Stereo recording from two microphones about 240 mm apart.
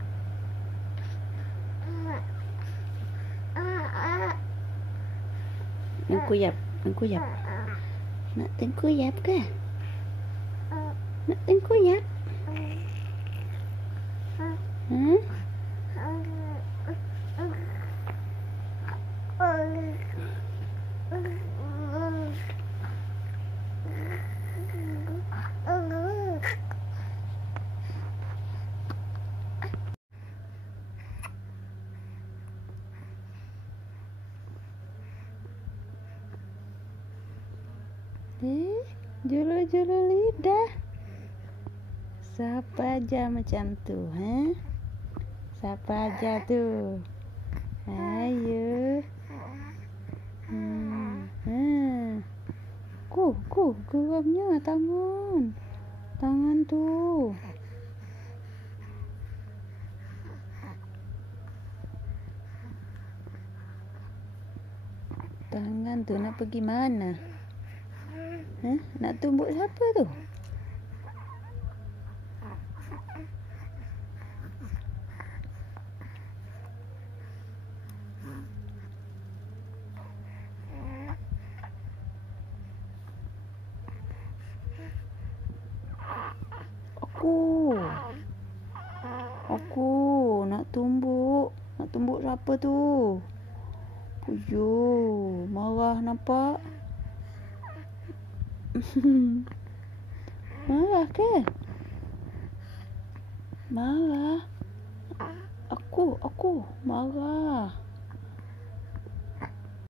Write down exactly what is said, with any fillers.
Ang kuyap, ang kuyap. Natin kuyap ka. Natin kuyap. Hmm? Eh, julu-julu lidah. Siapa aja macam tu, ha? Siapa aja tu? Ayo. Hmm, hmm. Ku, ku, geramnya tangan. Tangan tu. Tangan tu nak pergi mana? Ha? Nak tumbuk siapa tu? Aku. Aku nak tumbuk. Nak tumbuk siapa tu? Puyo, marah nampak? Marah ke? Marah. Aku, aku marah.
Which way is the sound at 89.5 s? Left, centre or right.
Left.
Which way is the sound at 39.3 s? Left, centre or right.
Centre.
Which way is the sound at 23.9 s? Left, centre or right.
Centre.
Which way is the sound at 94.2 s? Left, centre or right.
Left.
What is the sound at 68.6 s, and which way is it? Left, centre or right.
Speech, left.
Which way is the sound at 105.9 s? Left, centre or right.
Left.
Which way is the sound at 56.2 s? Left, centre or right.
Centre.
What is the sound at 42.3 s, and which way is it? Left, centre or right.
A child's voice, centre.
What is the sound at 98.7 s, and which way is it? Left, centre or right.
Speech, left.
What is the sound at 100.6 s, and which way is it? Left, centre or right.
Speech, left.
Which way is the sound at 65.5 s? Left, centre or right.
Left.